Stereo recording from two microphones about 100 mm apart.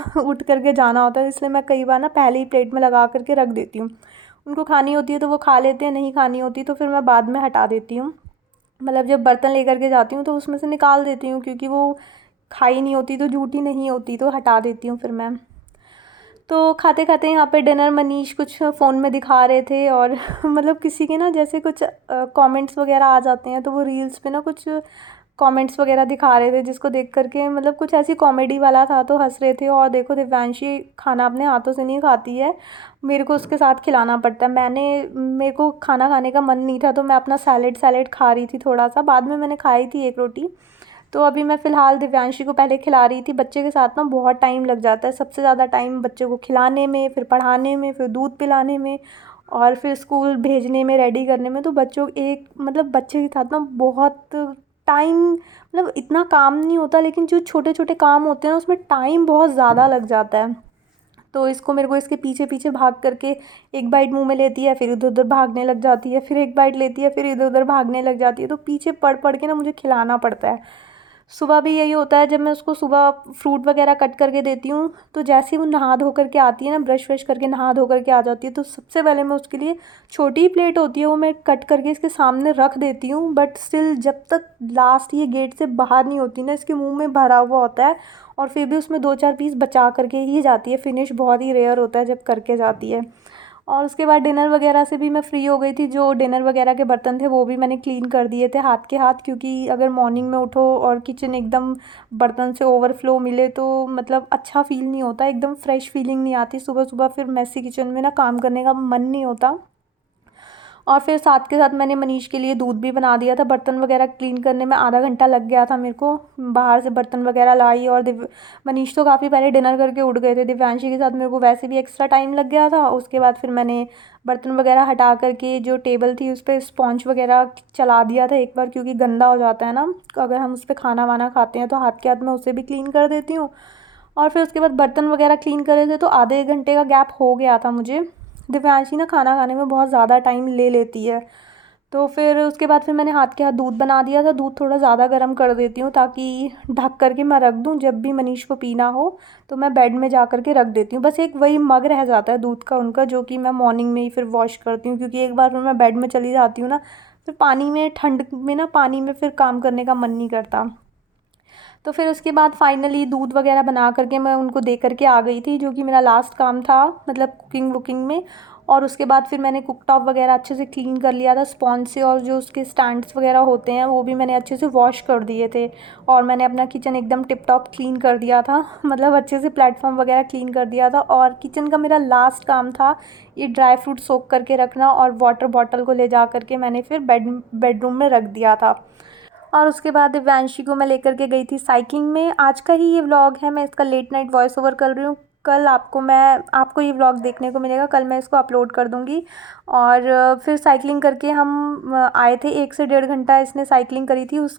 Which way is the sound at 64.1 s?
45° right (ahead or behind).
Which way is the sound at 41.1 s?
40° right (ahead or behind).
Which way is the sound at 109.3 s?
65° right (ahead or behind).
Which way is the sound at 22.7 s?
60° right (ahead or behind).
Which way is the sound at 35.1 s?
35° right (ahead or behind).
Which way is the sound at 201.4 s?
25° right (ahead or behind).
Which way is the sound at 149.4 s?
45° right (ahead or behind).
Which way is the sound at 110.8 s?
50° right (ahead or behind).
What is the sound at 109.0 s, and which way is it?
A woman's voice, 50° right (ahead or behind).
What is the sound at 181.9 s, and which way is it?
A woman's voice, 50° right (ahead or behind).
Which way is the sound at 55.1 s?
30° right (ahead or behind).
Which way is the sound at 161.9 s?
45° right (ahead or behind).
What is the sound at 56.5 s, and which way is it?
Speech, 45° right (ahead or behind).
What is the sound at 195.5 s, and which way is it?
A woman's voice, 65° right (ahead or behind).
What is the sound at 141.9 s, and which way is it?
A woman's voice, 40° right (ahead or behind).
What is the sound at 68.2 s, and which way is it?
Speech, 55° right (ahead or behind).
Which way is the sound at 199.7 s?
45° right (ahead or behind).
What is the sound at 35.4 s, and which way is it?
A woman's voice, 50° right (ahead or behind).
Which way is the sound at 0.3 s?
65° right (ahead or behind).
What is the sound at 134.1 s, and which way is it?
A woman's voice, 45° right (ahead or behind).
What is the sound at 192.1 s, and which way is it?
A woman's voice, 65° right (ahead or behind).